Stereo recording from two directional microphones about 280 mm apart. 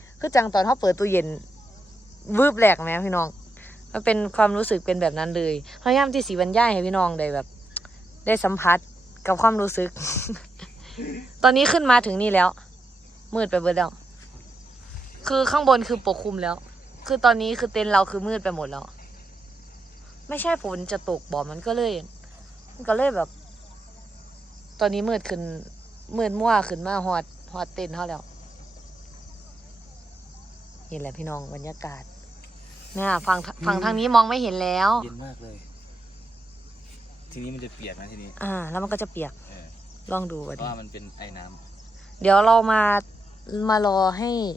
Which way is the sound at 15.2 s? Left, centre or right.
Centre.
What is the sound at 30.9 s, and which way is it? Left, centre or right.
Speech, centre.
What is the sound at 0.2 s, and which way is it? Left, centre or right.
Speech, centre.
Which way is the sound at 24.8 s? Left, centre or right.
Centre.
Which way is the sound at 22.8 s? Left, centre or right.
Centre.